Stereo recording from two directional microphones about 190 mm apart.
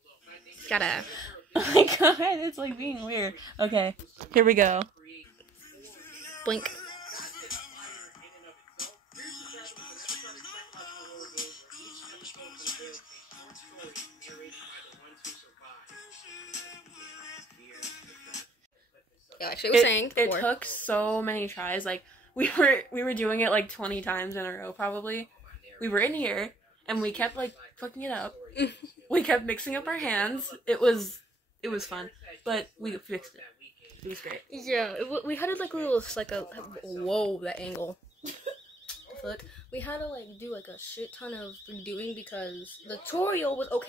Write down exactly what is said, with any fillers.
Gotta. Oh my god, it's like being weird. Okay, here we go. Blink. Yeah, like she was it, saying. It took so many tries. Like we were, we were doing it like twenty times in a row. Probably. We were in here and we kept like fucking it up. We kept mixing up our hands. It was, it was fun, but we fixed it. It was great. Yeah, it, we had to like a little, like a, whoa, that angle. Fuck. We had to like do like a shit ton of doing because the tutorial was okay.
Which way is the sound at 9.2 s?
90° left.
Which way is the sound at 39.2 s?
5° left (ahead or behind).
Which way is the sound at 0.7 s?
5° left (ahead or behind).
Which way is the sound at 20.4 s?
10° left (ahead or behind).